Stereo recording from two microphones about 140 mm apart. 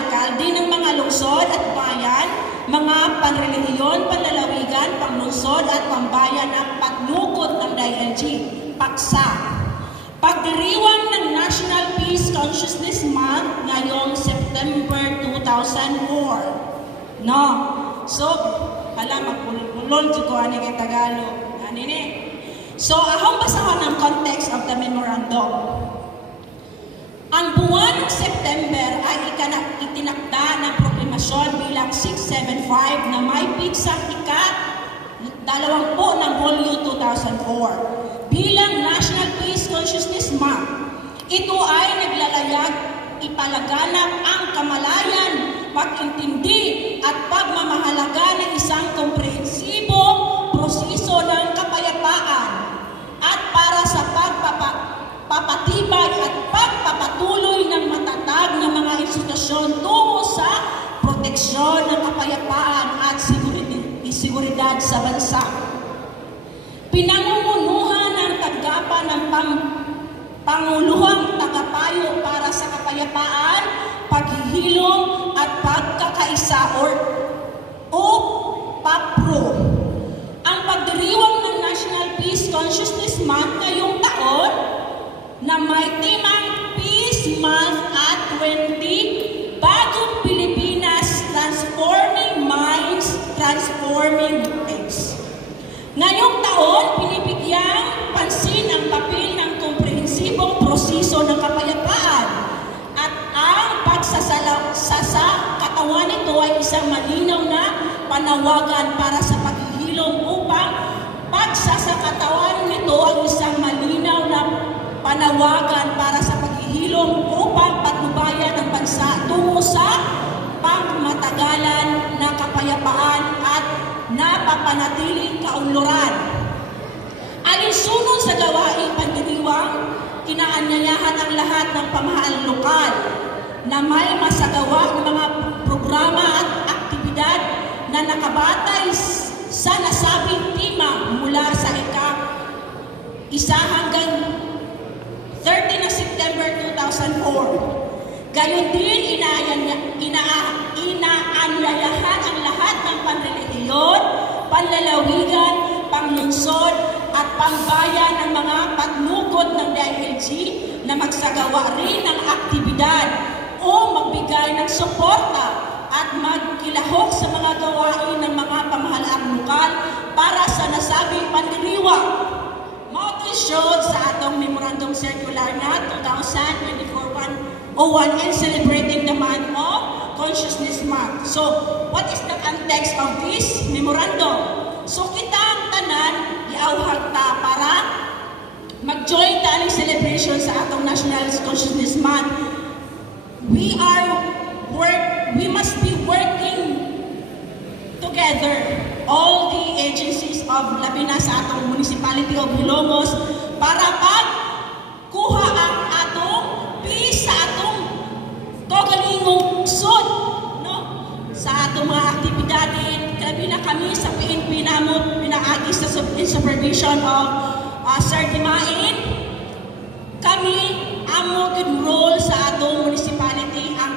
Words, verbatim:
alkalde ng mga lungsod at bayan, mga panrelihiyon, panlalawigan, panglungsod at pambayan ang pagnukot ng D I L G, paksa. Pagdiriwang ng National Peace Consciousness Month ngayong September two thousand four. No? So, pala magpulol ko ani kay Tagalog. Ani ni. So, ahong basahon ang context of the memorandum. Ang buwan ng September ay itinakda ng proklamasyon bilang six seven five na may piksang ikat dalawampu ng Hulyo two thousand four bilang National Peace Consciousness Month. Ito ay naglalayag ipalaganap ang kamalayan, pag-intindi at pagmamahalaga ng isang komprehensibo proseso ng kapayapaan at para sa pagpapatibay at pagpapatuloy ng matatag ng mga institusyon tungo sa proteksyon ng kapayapaan at seguridad sa bansa. Pinangungunuhan ng tanggapan ng pang, Panguluhang Tagapayo para sa Kapayapaan, Paghihilom at Pagkakaisa or o PAPRO. Ang pagdiriwang ng National Peace Consciousness Month ngayong taon na may temang Peace Month at twenty, Bagong Pilipinas, Transforming Minds, Transforming Lives. Ngayong taon, pinibigyang pansin ang papel ng komprehensibong proseso ng kapayapaan at ang pagsasakatawan nito ay isang malinaw na panawagan para sa paghihilom upang pagsasakatawan nito ang isang malinaw na panawagan para sa paghihilom upang patnubayan ng bansa tungo sa pangmatagalan na kapayapaan at napapanatiling kaunlaran. Alinsunod sa gawaing pagdiriwang, inaanyayahan ang lahat ng pamahalaan lokal na may masagawa ng mga programa at aktibidad na nakabatay sa nasabing tema mula sa ika-isa hanggang thirty na September two thousand four. Gayon din, inaanyayahan ang lahat ng panrelihiyon, panlalawigan, panglungsod at pambayan ng mga pagnukot ng D I L G na magsagawa rin ng aktibidad o magbigay ng suporta at magkilahok sa mga gawain ng mga pamahalaang lokal para sa nasabing pandiriwang. Mao showed sa atong Memorandum Circular na two thousand twenty-four one oh one and celebrating the month of Consciousness Month. So, what is the context of this memorandum? So, kita ang tanan, iauhag ta para mag-join ta ang celebration sa atong National Consciousness Month. We are work, we must be working together, all the agencies of labi na sa atong Municipality of Ilongos para pagkuha ang atong peace sa atong kagalingong sud, no? Sa atong mga aktibidadin, labi na kami sa P N P namot pinaagi sa supervision of uh, Sir Dimain. Kami amo good role sa atong municipality ang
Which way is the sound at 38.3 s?
35° right (ahead or behind).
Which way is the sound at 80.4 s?
30° right (ahead or behind).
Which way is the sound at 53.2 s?
30° right (ahead or behind).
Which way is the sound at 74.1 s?
30° right (ahead or behind).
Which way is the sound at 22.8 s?
35° right (ahead or behind).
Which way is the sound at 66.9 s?
35° right (ahead or behind).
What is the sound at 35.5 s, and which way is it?
A woman's voice, 35° right (ahead or behind).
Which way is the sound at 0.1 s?
35° right (ahead or behind).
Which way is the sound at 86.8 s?
30° right (ahead or behind).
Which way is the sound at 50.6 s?
30° right (ahead or behind).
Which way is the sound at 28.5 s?
35° right (ahead or behind).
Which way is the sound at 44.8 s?
35° right (ahead or behind).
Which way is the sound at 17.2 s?
35° right (ahead or behind).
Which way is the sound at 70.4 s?
35° right (ahead or behind).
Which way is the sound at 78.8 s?
30° right (ahead or behind).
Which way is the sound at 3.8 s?
40° right (ahead or behind).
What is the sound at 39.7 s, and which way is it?
A woman's voice, 35° right (ahead or behind).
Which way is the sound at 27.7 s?
40° right (ahead or behind).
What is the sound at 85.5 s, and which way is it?
A woman's voice, 35° right (ahead or behind).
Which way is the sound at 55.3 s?
35° right (ahead or behind).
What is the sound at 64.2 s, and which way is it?
Music, 35° right (ahead or behind).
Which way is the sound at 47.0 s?
35° right (ahead or behind).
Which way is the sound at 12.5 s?
30° right (ahead or behind).